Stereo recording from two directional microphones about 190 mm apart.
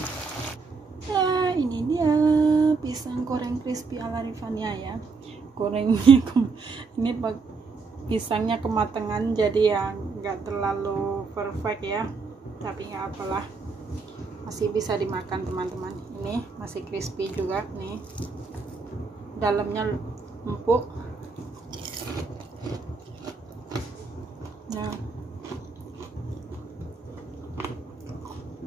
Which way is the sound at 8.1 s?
25° right (ahead or behind).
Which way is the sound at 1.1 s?
20° right (ahead or behind).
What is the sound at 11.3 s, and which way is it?
A woman's voice, 20° right (ahead or behind).